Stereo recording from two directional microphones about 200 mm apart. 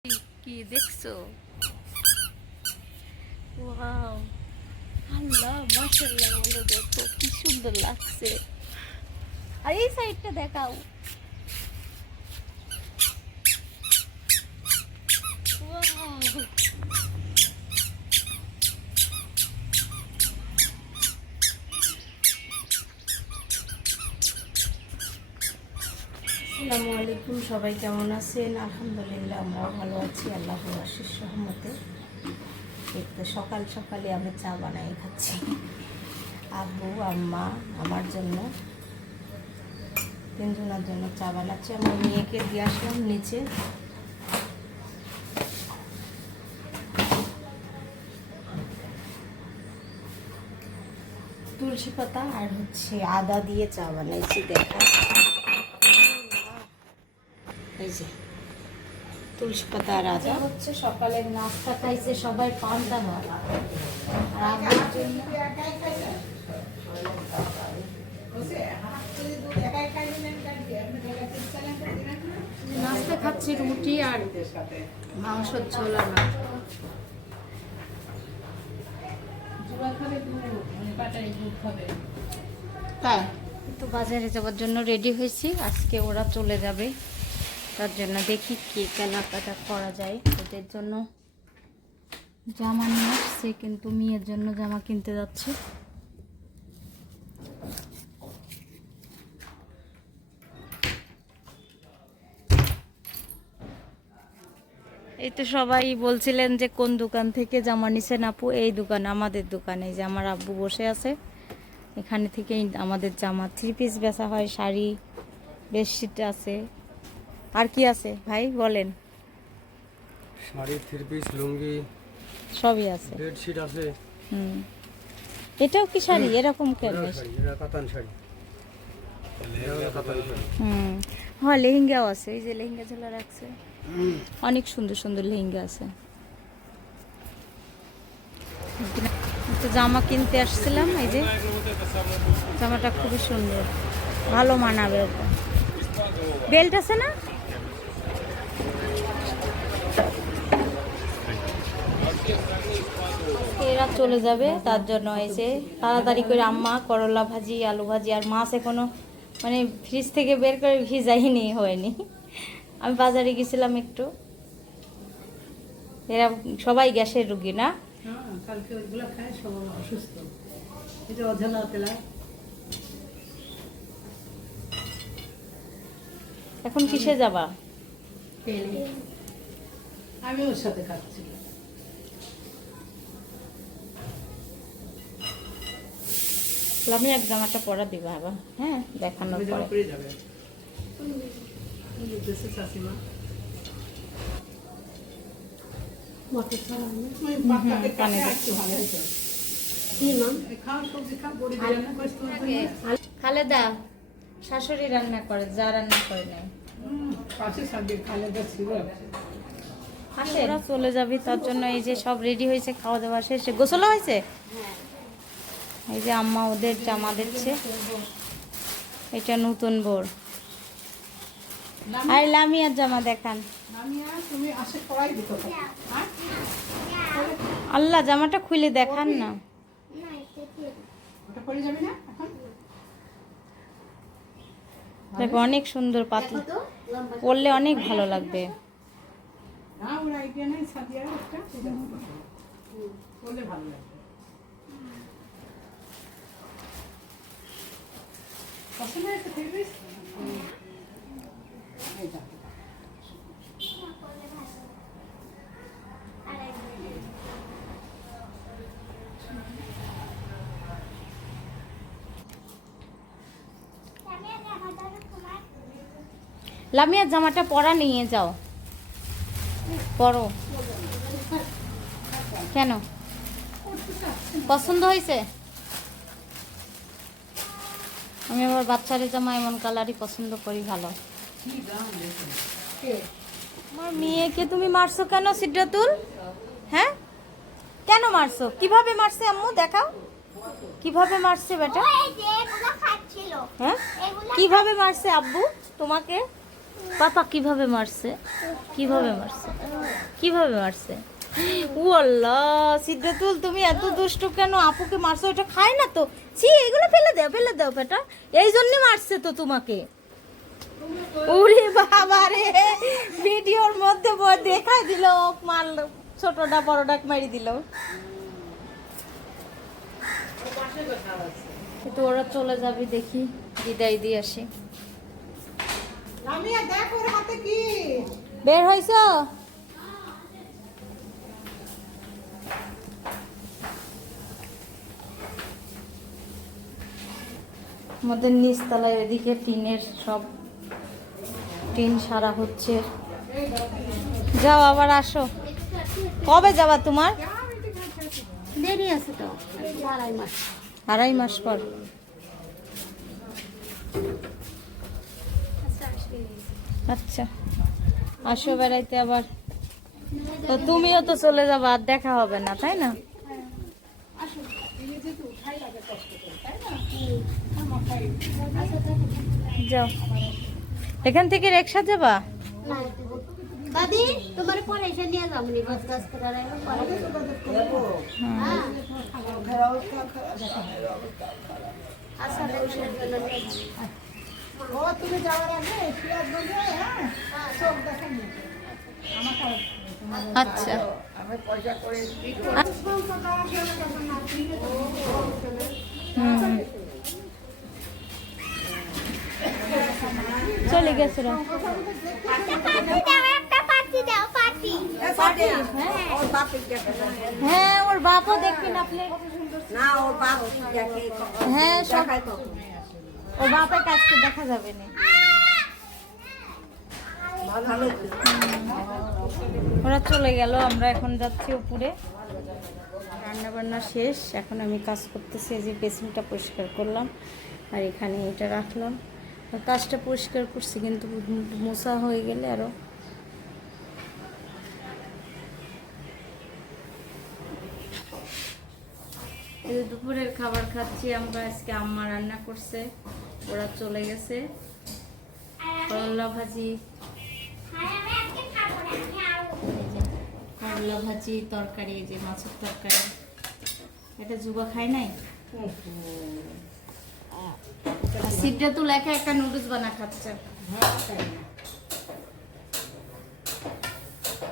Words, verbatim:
কি দেখছো? ওয়াও, আল্লাহ মাশাআল্লাহ, বলো দেখো কি সুন্দর লাগছে। আর এই সাইডটা দেখাও। ওয়াও, আসসালামু আলাইকুম, সবাই কেমন আছেন? আলহামদুলিল্লাহ আমরাও ভালো আছি আল্লাহর আশিস রহমতে। একটু সকাল সকালে আমি চা বানাই খাচ্ছি আব্বু আম্মা আমার জন্য, তিনজনের জন্য চা বানাচ্ছি। আমার মেয়েকে দিয়ে আসলাম নিচে। তুলসী পাতা আর হচ্ছে আদা দিয়ে চা বানাইছি, দেখা এই যে তুলসী পাতা আর আদা। হচ্ছে সকালের নাস্তা খাইছে সবাই পান্তা ভাত, আর আমার জন্য নাস্তা খাচ্ছি রুটি আর মাংসের ঝোল। আর হ্যাঁ, তো বাজারে যাওয়ার জন্য রেডি হয়েছি। আজকে ওরা চলে যাবে, তার জন্য দেখি কি কেনাকাটা করা যায়। ওদের জন্য জামা নিয়ে আসছে, কিন্তু মেয়ের জন্য জামা কিনতে যাচ্ছে। এই তো সবাই বলছিলেন যে কোন দোকান থেকে জামা নিছেন আপু? এই দোকান, আমাদের দোকানে। যে আমার আব্বু বসে আছে, এখানে থেকেই আমাদের জামা থ্রি পিস বেচা হয়, শাড়ি, বেডশিট আছে। আর কি আছে ভাই বলেন? শাড়ি, থ্রি পিস, লুঙ্গি সবই আছে, বেডশিট আছে। হুম, এটাও কি শাড়ি? এরকম কেন? এটা কাতান শাড়ি। হুম, হ্যাঁ, লেহেঙ্গাও আছে। এই যে লেহেঙ্গা ঝোলা রাখছে, অনেক সুন্দর সুন্দর লেহেঙ্গা আছে। তো জামা কিনতে আসছিলাম। এই যে জামাটা খুবই সুন্দর, ভালো মানাবে। ওটা বেল্ট আছে না? এরা চলে যাবে, তার জন্য এই যে তাড়াতাড়ি করে আম্মা করলা ভাজি, আলু ভাজি আর মাছ এখনো মানে ফ্রিজ থেকে বের করে ভিজাইনি, হয়নি। আমি বাজারে গেছিলাম একটু। এরা সবাই গ্যাসের রুগী না? কালকে ওইগুলো খায়, সবাই অসুস্থ। এটা অঝলা তেলা। এখন কিসে যাবা? আমি ওর সাথে খাচ্ছি। আমি এক জামাটা পরা দিবা আবার, হ্যাঁ, দেখানোর পরে যাবে। খালেদা শাশুড়ি রান্না করে, যা রান্না করে নাই। ওরা চলে যাবি, তার জন্য এই যে সব রেডি হয়েছে, খাওয়া দাওয়া শেষে। গোসলা হয়েছে? এই যে আম্মা ওদের জামা দিচ্ছে। এটা নতুন বোর। আর লামিয়ার জামা দেখান। আল্লাহ, জামাটা খুলে দেখান না। দেখো অনেক সুন্দর, পাতলা, পরলে অনেক ভালো লাগবে। ওর আইডিয়া নেই সাদিয়ার একটা বলে ভালো লাগে পছন্দ হয়েছে ফেব্রিক এইটা লামিয়া জামাটা পরা নিয়ে যাও পরো কেন পছন্দ হয়েছে আমি আবার বাচ্চাদের জামা এমন কালারই পছন্দ করি ভালো আমার মেয়েকে তুমি মারছো কেন সিদ্রাতুল হ্যাঁ কেন মারছো কিভাবে মারছে আম্মু দেখাও কিভাবে মারছে বেটা হ্যাঁ কিভাবে মারছে আব্বু তোমাকে পাপা কিভাবে মারছে কিভাবে মারছে কিভাবে মারছে ও আল্লাহ সিদ্রাতুল তুমি এত দুষ্ট কেন আপুকে মারছো এটা খায় না তো ছি এগুলো ফেলে দাও ফেলে দাও বেটা এই জন্য মারছে তো তোমাকে ওরে বাবা রে ভিডিওর মধ্যে দেখাই দিল মাল ছোটটা বড়টা মারি দিল তো ওরা চলে যাবে দেখি বিদায় দিয়ে আসি লামিয়া দেখ ওর হাতে কি বের হইছো আমাদের নিচতলায় এদিকে টিনের সব টিন সারা হচ্ছে যাও আবার আসো কবে যাবা তোমার দেরি আছে তো আড়াই মাস আড়াই মাস পর আচ্ছা আসো বেড়াইতে আবার তো তুমিও তো চলে যাবা আর দেখা হবে না তাই না যাও এখান থেকে রিকশা যাবা দাদি তোমার পরে এসে নিয়ে যাবো নি গাছ গাছ করে আর পরে হ্যাঁ আচ্ছা ও তুমি যাওয়ার আগে পিয়াজ বলবে হ্যাঁ সব দেখা নিয়ে আমাকে আচ্ছা আমি পয়সা করে চলে গেছে রে একটা পার্টি দাও পার্টি পার্টি হ্যাঁ ওর বাপ হ্যাঁ ওর বাপও দেখবেন আপনি না ওর বাপ দেখে হ্যাঁ সবাই তো ওর বাপের কাছে দেখা যাবে না ভালো ওরা চলে গেল আমরা এখন যাচ্ছি উপরে রান্না বান্না শেষ এখন আমি কাজ করতেছি এই যে বেসিনটা পরিষ্কার করলাম আর এখানে এটা রাখলাম কাজটা পরিষ্কার করছি কিন্তু মোছা হয়ে গেলে আরো এই দুপুরের খাবার খাচ্ছি আমরা আজকে আম্মা রান্না করছে ওরা চলে গেছে করলা ভাজি করলা ভাজি তরকারি এই যে মাছের তরকারি এটা জুবা খায় নাই সিদ্রাতুল একা একটা নুডলস বানা খাচ্ছে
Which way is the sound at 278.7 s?
Centre (ahead or behind).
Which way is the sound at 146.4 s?
10° left (ahead or behind).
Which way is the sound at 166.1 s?
Centre (ahead or behind).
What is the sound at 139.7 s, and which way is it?
A woman's voice, centre (ahead or behind).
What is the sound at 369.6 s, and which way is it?
Speech, 10° left (ahead or behind).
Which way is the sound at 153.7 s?
Centre (ahead or behind).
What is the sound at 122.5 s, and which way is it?
Speech, 20° left (ahead or behind).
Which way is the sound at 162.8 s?
Centre (ahead or behind).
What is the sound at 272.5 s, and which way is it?
A woman's voice, 5° left (ahead or behind).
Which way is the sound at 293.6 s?
10° left (ahead or behind).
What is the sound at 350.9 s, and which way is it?
A woman's voice, 15° left (ahead or behind).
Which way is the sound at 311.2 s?
5° left (ahead or behind).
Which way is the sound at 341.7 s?
10° left (ahead or behind).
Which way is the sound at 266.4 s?
5° left (ahead or behind).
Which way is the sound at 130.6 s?
15° left (ahead or behind).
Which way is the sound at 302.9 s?
10° left (ahead or behind).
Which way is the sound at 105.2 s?
20° left (ahead or behind).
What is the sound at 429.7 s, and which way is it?
Speech, 20° left (ahead or behind).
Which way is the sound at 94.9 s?
Centre (ahead or behind).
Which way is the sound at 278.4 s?
5° left (ahead or behind).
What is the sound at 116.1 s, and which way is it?
A woman's voice, 5° left (ahead or behind).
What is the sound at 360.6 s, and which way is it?
A woman's voice, 30° left (ahead or behind).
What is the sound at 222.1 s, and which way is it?
A woman's voice, 20° left (ahead or behind).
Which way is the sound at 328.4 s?
15° right (ahead or behind).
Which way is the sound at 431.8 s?
15° left (ahead or behind).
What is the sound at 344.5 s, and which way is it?
A woman's voice, centre (ahead or behind).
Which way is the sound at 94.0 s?
15° right (ahead or behind).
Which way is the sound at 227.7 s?
5° left (ahead or behind).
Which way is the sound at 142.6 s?
5° left (ahead or behind).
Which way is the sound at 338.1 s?
15° right (ahead or behind).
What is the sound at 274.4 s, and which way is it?
A woman's voice, centre (ahead or behind).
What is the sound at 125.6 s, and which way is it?
Speech, 25° left (ahead or behind).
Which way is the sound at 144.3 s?
15° left (ahead or behind).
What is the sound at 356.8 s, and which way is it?
A woman's voice, 30° left (ahead or behind).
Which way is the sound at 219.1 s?
Centre (ahead or behind).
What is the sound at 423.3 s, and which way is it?
A woman's voice, 15° left (ahead or behind).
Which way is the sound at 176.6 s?
Centre (ahead or behind).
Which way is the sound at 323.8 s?
Centre (ahead or behind).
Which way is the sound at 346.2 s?
Centre (ahead or behind).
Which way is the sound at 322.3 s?
5° left (ahead or behind).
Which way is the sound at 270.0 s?
5° left (ahead or behind).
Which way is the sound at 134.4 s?
25° left (ahead or behind).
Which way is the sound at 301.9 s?
5° left (ahead or behind).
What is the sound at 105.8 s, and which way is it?
Speech, 5° left (ahead or behind).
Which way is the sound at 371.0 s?
10° right (ahead or behind).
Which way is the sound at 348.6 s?
5° left (ahead or behind).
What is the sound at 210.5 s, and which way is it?
Speech, 5° right (ahead or behind).